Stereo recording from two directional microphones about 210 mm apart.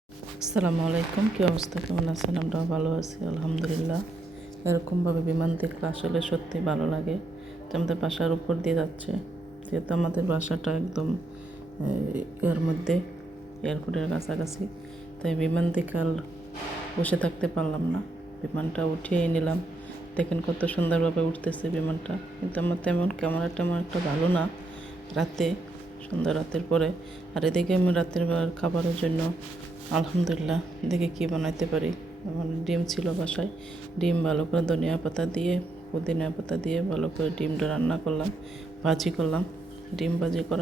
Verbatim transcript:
আসসালামু আলাইকুম, কী অবস্থা, কেমন আছেন? আমরাও ভালো আছি আলহামদুলিল্লাহ। এরকমভাবে বিমান দেখলে আসলে সত্যি ভালো লাগে। তো আমাদের বাসার উপর দিয়ে যাচ্ছে, যেহেতু আমাদের বাসাটা একদম এর মধ্যে এয়ারপোর্টের কাছাকাছি, তাই বিমান দেখে আর বসে থাকতে পারলাম না, বিমানটা উঠিয়ে নিলাম। দেখেন কত সুন্দরভাবে উঠতেছে বিমানটা। কিন্তু আমার তেমন ক্যামেরা তেমন একটা ভালো না রাতে, সন্ধ্যা রাতের পরে। আর এদিকে আমি রাতের বেলার খাবারের জন্য আলহামদুলিল্লাহ দেখে কী বানাইতে পারি। আমার ডিম ছিল বাসায়, ডিম ভালো করে ধনিয়া পাতা দিয়ে পুদিনা পাতা দিয়ে ভালো করে ডিমটা রান্না করলাম, ভাজি করলাম। ডিম ভাজি করার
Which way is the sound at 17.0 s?
5° left (ahead or behind).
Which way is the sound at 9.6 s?
5° right (ahead or behind).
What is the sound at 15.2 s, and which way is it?
A woman's voice, 5° left (ahead or behind).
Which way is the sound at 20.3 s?
5° left (ahead or behind).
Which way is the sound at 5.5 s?
10° right (ahead or behind).